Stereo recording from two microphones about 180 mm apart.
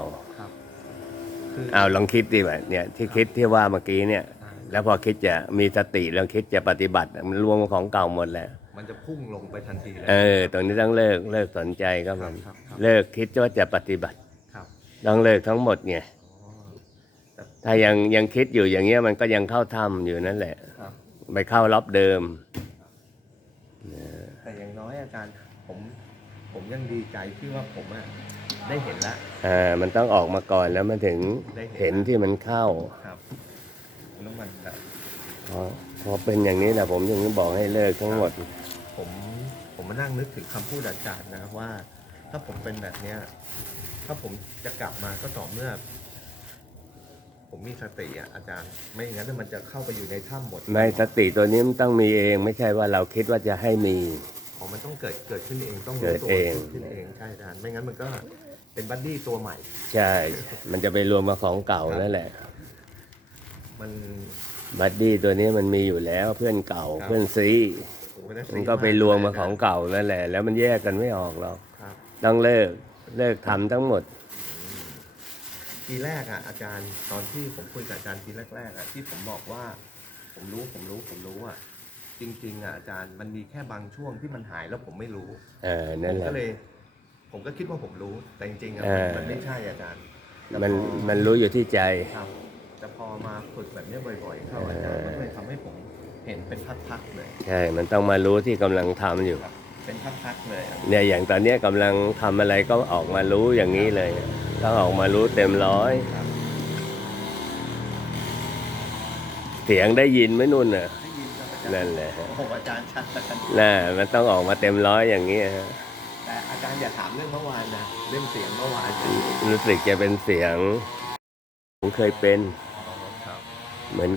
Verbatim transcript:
เอาลองคิดดิว่าเนี่ยที่คิดที่ว่าเมื่อกี้เนี่ยแล้วพอคิดจะมีสติแล้วคิดจะปฏิบัติมันรวมของเก่าหมดแล้วมันจะพุ่งลงไปทันทีเลยเออตรงนี้ต้องเลิกเลิกสนใจก็มันเลิกคิดว่าจะปฏิบัติต้องเลิกทั้งหมดไงถ้ายังยังคิดอยู่อย่างเงี้ยมันก็ยังเข้าถ้ำอยู่นั่นแหละไปเข้ารอบเดิมแต่อย่างน้อยอาจารย์ผมผมยังดีใจที่ว่าผมอะได้เห็นแล้วอ่ามันต้องออกมาก่อนแล้วมันถึงเห็นที่มันเข้าครับแล้วมันแบบพอพอเป็นอย่างนี้นะผมยังบอกให้เลิกทั้งหมดผมผมมานั่งนึกถึงคำพูดอาจารย์นะว่าถ้าผมเป็นแบบเนี้ยถ้าผมจะกลับมาก็ต่อเมื่อผมมีสติอ่ะอาจารย์ไม่อย่างนั้นมันจะเข้าไปอยู่ในถ้ำหมดในสติตัวนี้มันต้องมีเองไม่ใช่ว่าเราคิดว่าจะให้มีอ๋อมันต้องเกิดเกิดขึ้นเองต้องเกิดเองขึ้นเองใช่อาจารย์ไม่งั้นมันก็เป็นบัดดี้ตัวใหม่ใช่มันจะไปรวมมาของเก่านั่นแหละมันบัดดี้ตัวนี้มันมีอยู่แล้วเพื่อนเก่าเพื่อนซีมันก็ไปรวมมาของเก่านั่นแหละแล้วมันแยกกันไม่ออกหรอกต้องเลิกเลิกทำทั้งหมดทีแรกอ่ะอาจารย์ตอนที่ผมคุยกับอาจารย์ทีแรกๆอ่ะที่ผมบอกว่าผมรู้ผมรู้ผมรู้อ่ะจริงๆอ่ะอาจารย์มันมีแค่บางช่วงที่มันหายแล้วผมไม่รู้เออนั่นแหละผมก็เลยผมก็คิดว่าผมรู้แต่จริงๆอ่ะมันไม่ใช่อาจารย์มันมันรู้อยู่ที่ใจครับแต่พอมาฝึกแบบนี้บ่อยๆเข้าอาจารย์มันเลยทำให้ผมเห็นเป็นพักๆเลยใช่มันต้องมารู้ที่กำลังทำอยู่เป็นพักๆเลยเนี่ยอย่างตอนนี้กำลังทำอะไรก็ออกมารู้อย่างนี้เลยต้องออกมารู้เต็มร้อยเสียงได้ยินไหมนุ่นน่ะนั่นแหละผมอาจารย์ชัดน่ะมันต้องออกมาเต็มร้อยอย่างนี้ฮะแต่อาจารย์อย่าถามเรื่องเมื่อวานนะเรื่องเสียงเมื่อวานรู้สึกจะเป็นเสียงผมเคยเป็นเหมือน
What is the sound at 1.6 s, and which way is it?
Speech, 5° left (ahead or behind).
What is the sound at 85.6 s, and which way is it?
Speech, 20° right (ahead or behind).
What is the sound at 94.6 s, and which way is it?
A man's voice, 20° right (ahead or behind).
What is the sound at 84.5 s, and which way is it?
Speech, 5° right (ahead or behind).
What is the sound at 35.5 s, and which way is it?
Speech, 10° right (ahead or behind).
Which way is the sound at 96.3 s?
5° right (ahead or behind).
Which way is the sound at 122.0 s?
15° left (ahead or behind).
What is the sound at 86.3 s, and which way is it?
Speech, 5° right (ahead or behind).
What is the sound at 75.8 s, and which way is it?
Speech, centre (ahead or behind).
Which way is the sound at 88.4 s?
10° right (ahead or behind).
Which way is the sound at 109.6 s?
10° left (ahead or behind).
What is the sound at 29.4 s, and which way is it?
Speech, 10° right (ahead or behind).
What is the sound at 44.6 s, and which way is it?
Speech, 10° right (ahead or behind).